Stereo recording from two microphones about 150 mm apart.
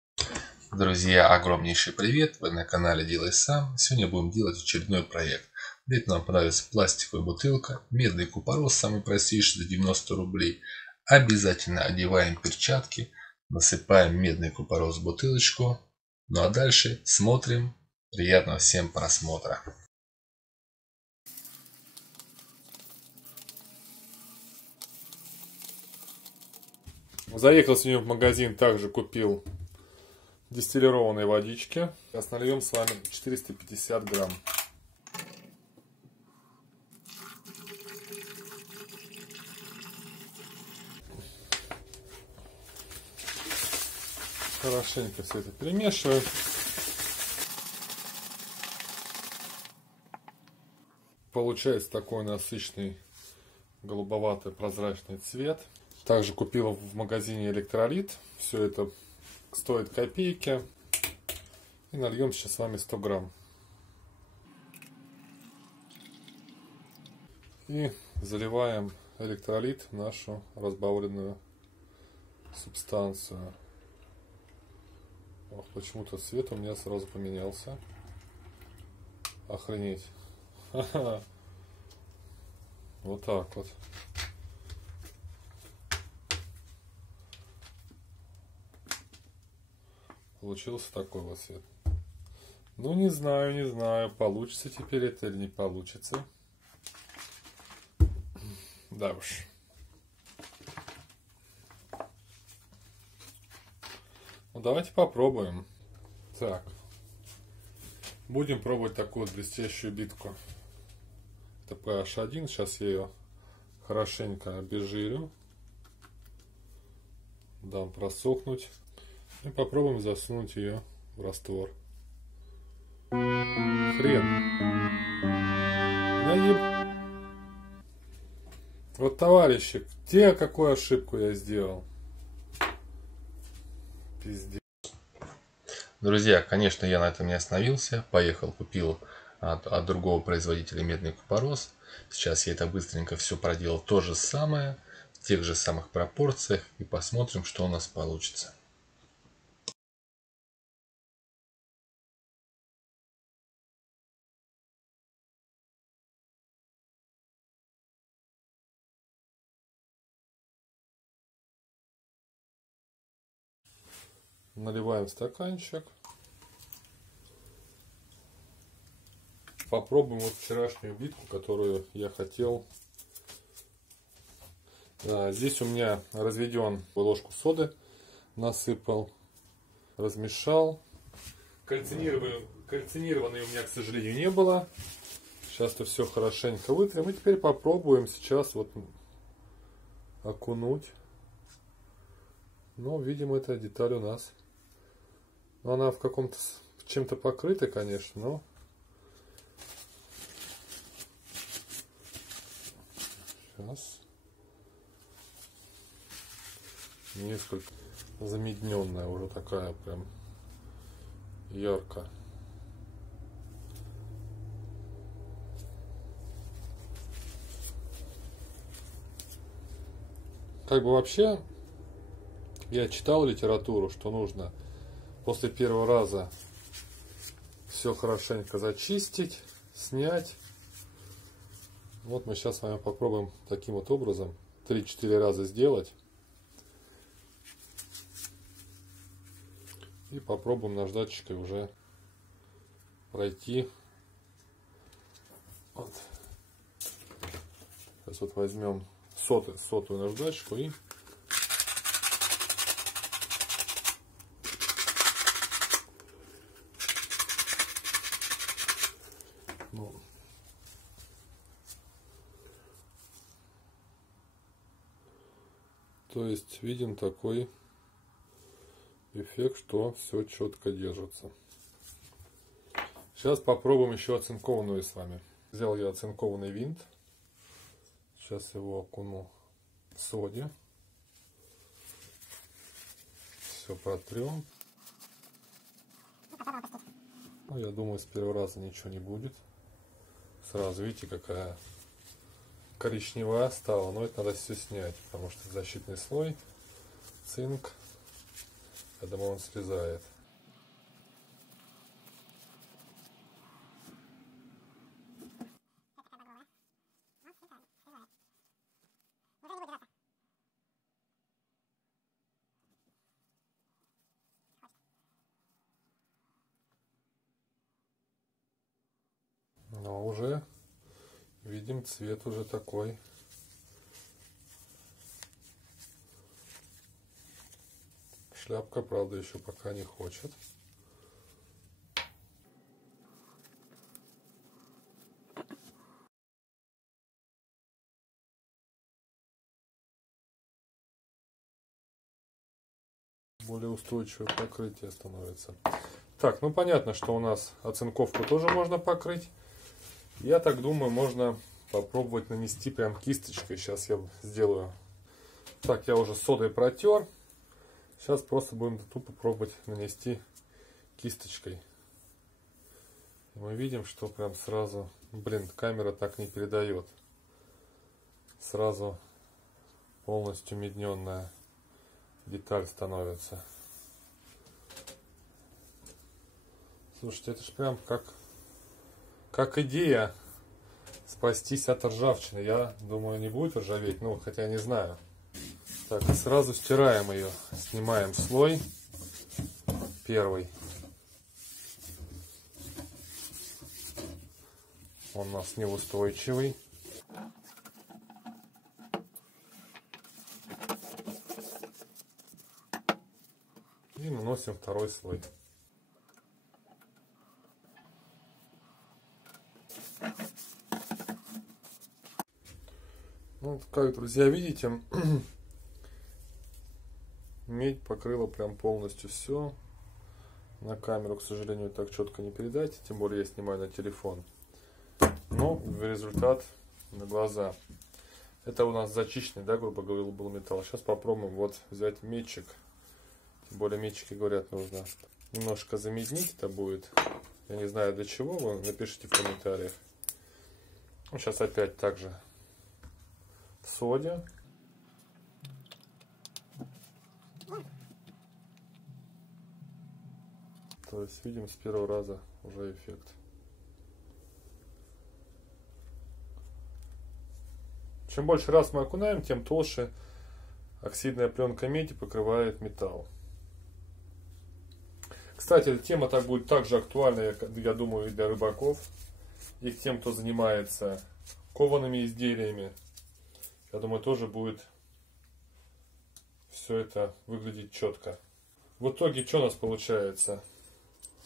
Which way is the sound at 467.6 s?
20° right (ahead or behind).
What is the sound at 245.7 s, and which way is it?
Dog, 15° left (ahead or behind).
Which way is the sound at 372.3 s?
15° right (ahead or behind).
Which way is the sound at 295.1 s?
10° right (ahead or behind).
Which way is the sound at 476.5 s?
45° right (ahead or behind).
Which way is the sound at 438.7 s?
Centre (ahead or behind).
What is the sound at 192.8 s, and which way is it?
Speech, 20° right (ahead or behind).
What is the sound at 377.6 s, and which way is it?
Speech, 20° right (ahead or behind).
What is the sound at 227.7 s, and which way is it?
Speech, 25° right (ahead or behind).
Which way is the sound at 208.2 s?
20° right (ahead or behind).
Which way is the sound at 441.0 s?
10° right (ahead or behind).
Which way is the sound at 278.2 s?
15° right (ahead or behind).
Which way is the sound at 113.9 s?
20° right (ahead or behind).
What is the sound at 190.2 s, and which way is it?
Speech, 20° right (ahead or behind).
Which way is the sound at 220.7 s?
35° right (ahead or behind).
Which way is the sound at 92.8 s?
25° left (ahead or behind).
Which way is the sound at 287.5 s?
20° right (ahead or behind).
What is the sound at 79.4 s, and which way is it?
Speech, 30° right (ahead or behind).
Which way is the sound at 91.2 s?
25° left (ahead or behind).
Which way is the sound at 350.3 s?
10° left (ahead or behind).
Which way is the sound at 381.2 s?
25° right (ahead or behind).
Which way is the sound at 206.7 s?
Centre (ahead or behind).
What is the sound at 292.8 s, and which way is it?
Speech, centre (ahead or behind).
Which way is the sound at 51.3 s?
10° left (ahead or behind).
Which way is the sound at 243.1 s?
40° right (ahead or behind).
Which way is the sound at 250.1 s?
Centre (ahead or behind).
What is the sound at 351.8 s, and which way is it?
Speech, 25° left (ahead or behind).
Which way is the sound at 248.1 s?
25° left (ahead or behind).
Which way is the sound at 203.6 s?
30° right (ahead or behind).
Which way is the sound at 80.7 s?
45° right (ahead or behind).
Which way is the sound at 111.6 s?
40° right (ahead or behind).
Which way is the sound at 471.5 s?
30° right (ahead or behind).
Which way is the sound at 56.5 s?
10° left (ahead or behind).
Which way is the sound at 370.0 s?
15° right (ahead or behind).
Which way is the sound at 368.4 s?
15° right (ahead or behind).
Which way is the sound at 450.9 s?
15° right (ahead or behind).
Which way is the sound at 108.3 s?
60° right (ahead or behind).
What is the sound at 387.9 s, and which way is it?
A man's voice, 5° left (ahead or behind).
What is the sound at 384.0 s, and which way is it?
Speech, 30° right (ahead or behind).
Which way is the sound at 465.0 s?
10° right (ahead or behind).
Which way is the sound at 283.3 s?
Centre (ahead or behind).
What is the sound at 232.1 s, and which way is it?
Speech, 30° right (ahead or behind).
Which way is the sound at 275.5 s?
5° left (ahead or behind).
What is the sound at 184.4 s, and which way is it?
Speech, 25° right (ahead or behind).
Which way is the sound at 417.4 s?
Centre (ahead or behind).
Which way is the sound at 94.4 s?
40° right (ahead or behind).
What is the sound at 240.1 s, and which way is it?
Speech, 30° right (ahead or behind).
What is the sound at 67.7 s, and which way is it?
Speech, 20° left (ahead or behind).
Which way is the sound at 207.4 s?
Centre (ahead or behind).